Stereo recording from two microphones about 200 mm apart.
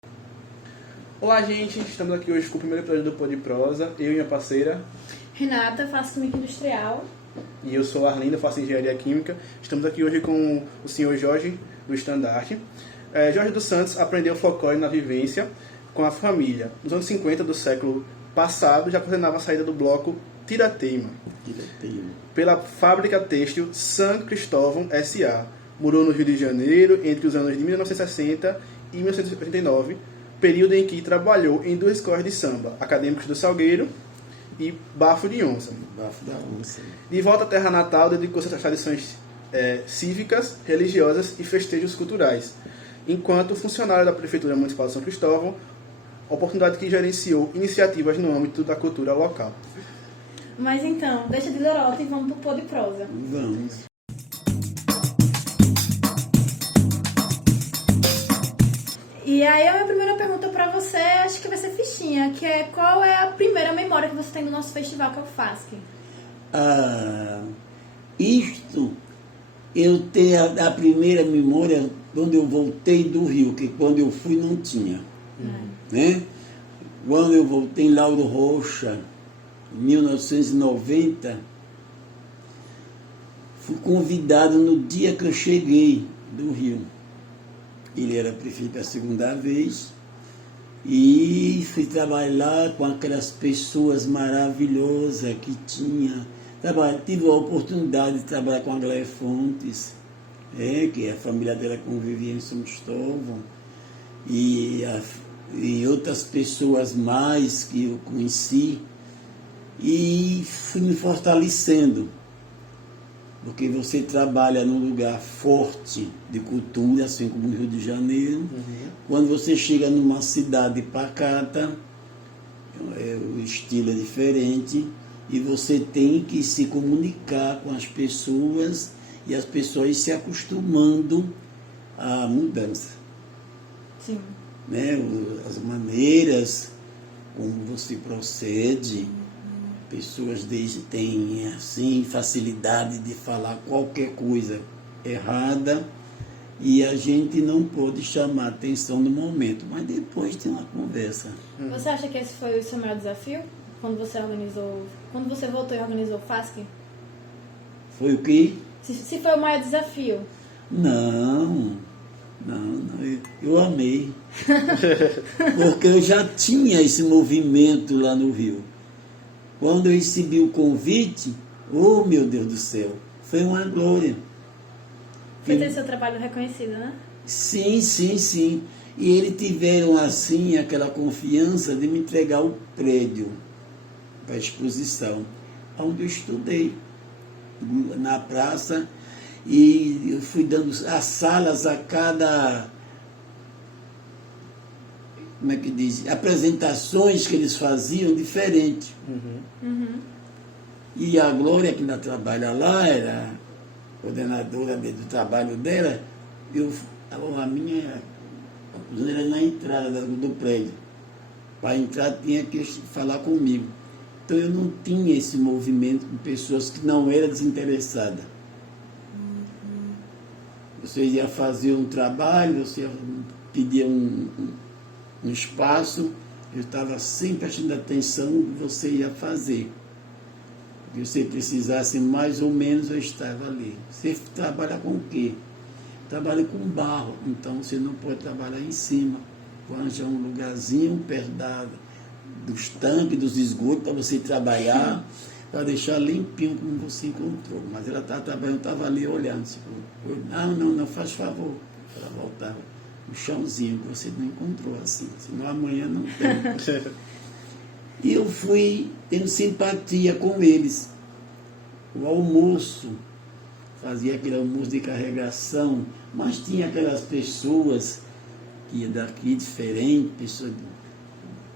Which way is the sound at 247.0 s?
50° right (ahead or behind).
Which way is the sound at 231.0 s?
50° right (ahead or behind).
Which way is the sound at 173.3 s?
50° right (ahead or behind).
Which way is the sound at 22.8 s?
50° left (ahead or behind).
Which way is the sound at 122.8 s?
45° right (ahead or behind).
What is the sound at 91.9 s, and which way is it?
Speech, 50° right (ahead or behind).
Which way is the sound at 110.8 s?
50° right (ahead or behind).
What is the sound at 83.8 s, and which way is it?
Speech, 50° right (ahead or behind).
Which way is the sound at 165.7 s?
50° right (ahead or behind).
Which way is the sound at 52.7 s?
40° left (ahead or behind).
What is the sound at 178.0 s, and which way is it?
Speech, 50° right (ahead or behind).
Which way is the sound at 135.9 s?
50° right (ahead or behind).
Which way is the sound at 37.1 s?
50° left (ahead or behind).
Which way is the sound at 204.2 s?
50° right (ahead or behind).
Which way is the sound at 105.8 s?
50° right (ahead or behind).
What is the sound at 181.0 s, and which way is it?
Speech, 50° right (ahead or behind).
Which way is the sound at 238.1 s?
50° right (ahead or behind).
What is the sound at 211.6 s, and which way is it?
A man's voice, 50° right (ahead or behind).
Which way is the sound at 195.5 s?
50° right (ahead or behind).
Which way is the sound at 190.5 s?
50° right (ahead or behind).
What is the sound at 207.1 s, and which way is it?
A man's voice, 50° right (ahead or behind).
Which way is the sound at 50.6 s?
40° left (ahead or behind).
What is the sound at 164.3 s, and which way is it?
A woman's voice, 35° left (ahead or behind).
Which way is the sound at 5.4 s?
40° left (ahead or behind).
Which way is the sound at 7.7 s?
50° left (ahead or behind).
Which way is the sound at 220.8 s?
50° right (ahead or behind).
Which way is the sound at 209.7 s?
50° right (ahead or behind).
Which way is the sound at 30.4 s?
50° left (ahead or behind).